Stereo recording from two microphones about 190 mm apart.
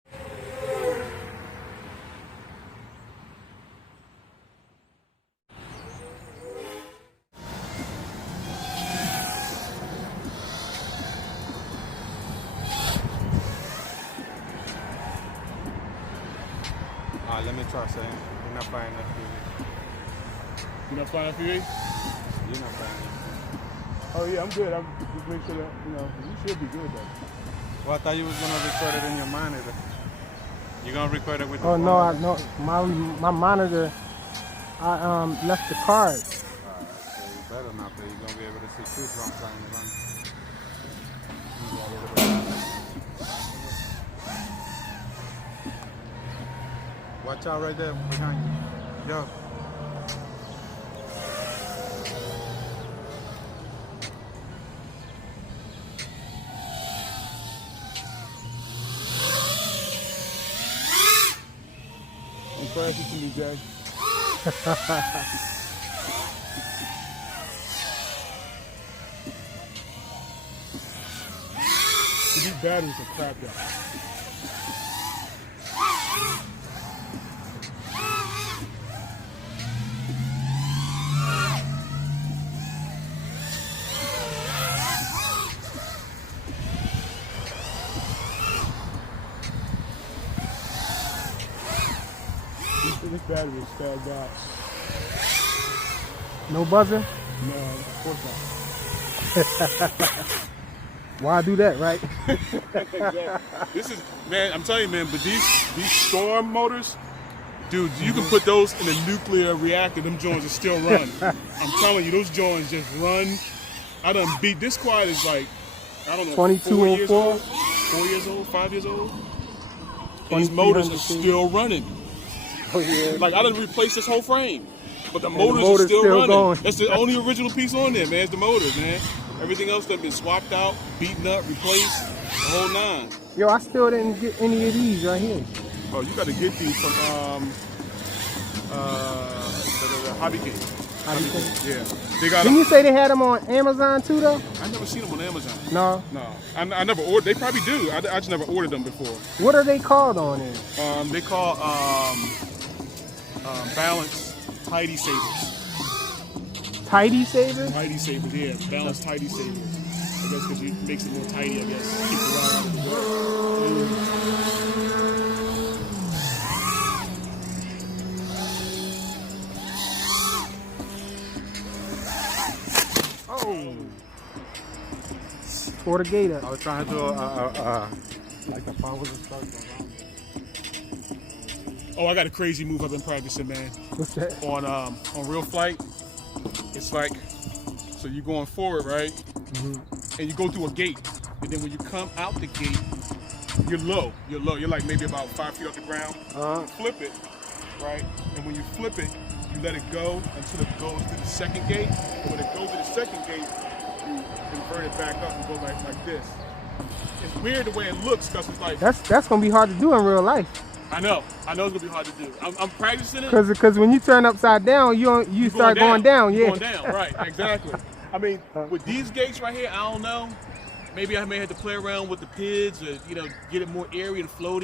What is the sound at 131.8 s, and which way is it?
Speech, 20° right (ahead or behind).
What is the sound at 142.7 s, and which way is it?
Speech, 5° right (ahead or behind).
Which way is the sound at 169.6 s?
20° right (ahead or behind).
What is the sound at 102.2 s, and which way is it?
Speech, 10° right (ahead or behind).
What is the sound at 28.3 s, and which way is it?
Speech, centre (ahead or behind).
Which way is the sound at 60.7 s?
90° right.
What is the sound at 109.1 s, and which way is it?
Speech, 20° left (ahead or behind).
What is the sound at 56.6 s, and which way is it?
Vehicle, 30° right (ahead or behind).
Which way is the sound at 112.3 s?
50° left (ahead or behind).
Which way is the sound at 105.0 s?
70° right (ahead or behind).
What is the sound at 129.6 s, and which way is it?
Speech, 40° left (ahead or behind).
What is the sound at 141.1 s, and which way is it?
Speech, 80° right.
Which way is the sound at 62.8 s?
35° right (ahead or behind).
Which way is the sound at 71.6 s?
60° right (ahead or behind).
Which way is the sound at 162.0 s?
15° right (ahead or behind).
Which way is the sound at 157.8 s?
50° left (ahead or behind).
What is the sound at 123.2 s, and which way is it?
Speech, 30° left (ahead or behind).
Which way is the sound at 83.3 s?
80° right.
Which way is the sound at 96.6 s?
10° right (ahead or behind).